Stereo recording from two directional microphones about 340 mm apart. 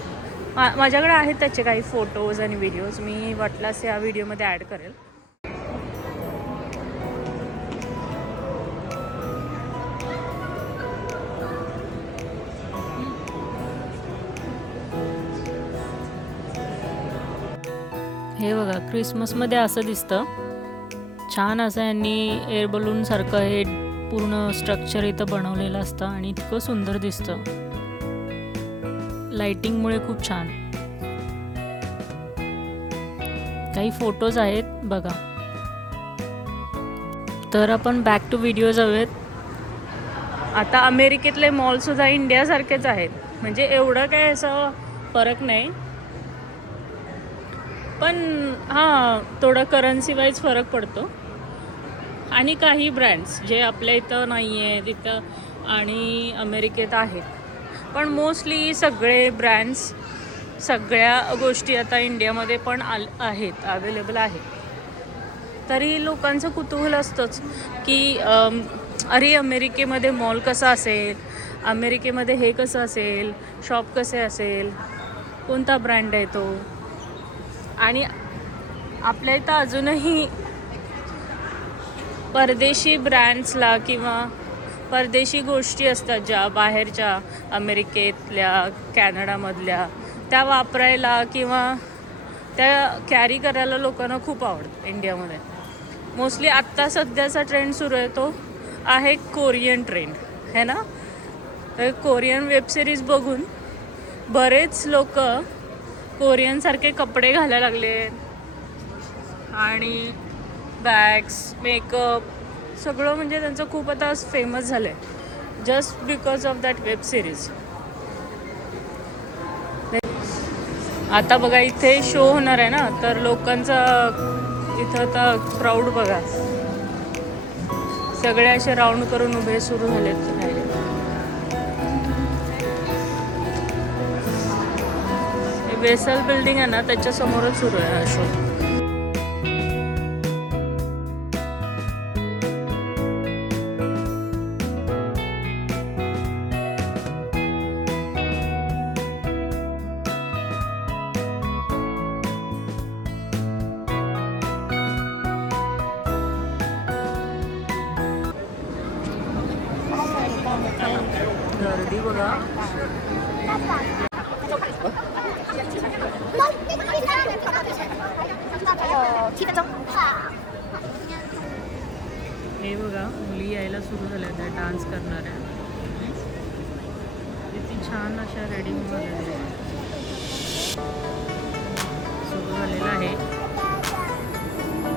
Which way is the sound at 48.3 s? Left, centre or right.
Centre.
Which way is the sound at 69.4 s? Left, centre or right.
Centre.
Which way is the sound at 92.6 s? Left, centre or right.
Centre.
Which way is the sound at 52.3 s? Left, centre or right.
Centre.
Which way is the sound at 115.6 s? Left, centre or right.
Centre.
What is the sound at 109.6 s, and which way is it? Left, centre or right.
Speech, centre.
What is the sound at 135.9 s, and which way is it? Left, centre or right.
Speech, centre.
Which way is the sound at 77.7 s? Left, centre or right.
Centre.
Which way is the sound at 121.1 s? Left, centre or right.
Centre.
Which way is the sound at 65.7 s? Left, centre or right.
Centre.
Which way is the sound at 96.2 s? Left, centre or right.
Centre.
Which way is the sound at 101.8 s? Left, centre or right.
Centre.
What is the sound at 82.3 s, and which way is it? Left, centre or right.
Speech, centre.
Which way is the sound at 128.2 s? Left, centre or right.
Centre.